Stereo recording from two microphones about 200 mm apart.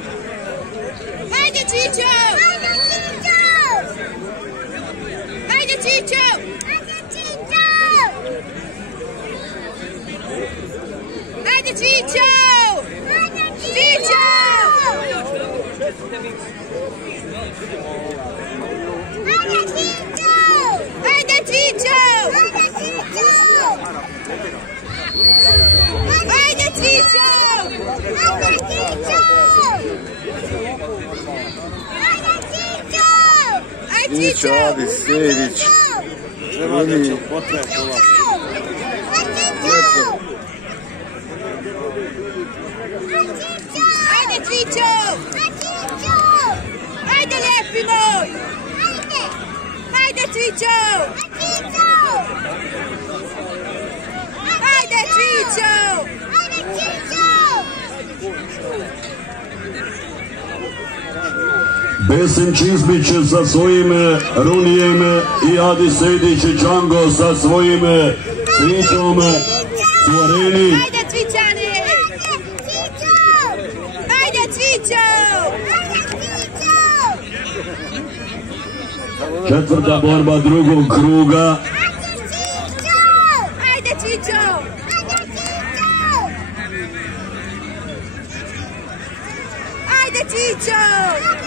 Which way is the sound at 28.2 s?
40° right (ahead or behind).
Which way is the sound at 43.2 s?
45° right (ahead or behind).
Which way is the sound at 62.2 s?
20° right (ahead or behind).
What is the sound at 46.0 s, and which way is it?
Music, 45° right (ahead or behind).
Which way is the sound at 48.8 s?
45° right (ahead or behind).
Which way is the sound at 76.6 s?
40° right (ahead or behind).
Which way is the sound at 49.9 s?
45° right (ahead or behind).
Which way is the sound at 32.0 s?
45° right (ahead or behind).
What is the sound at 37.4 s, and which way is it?
Children playing, 45° right (ahead or behind).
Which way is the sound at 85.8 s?
40° right (ahead or behind).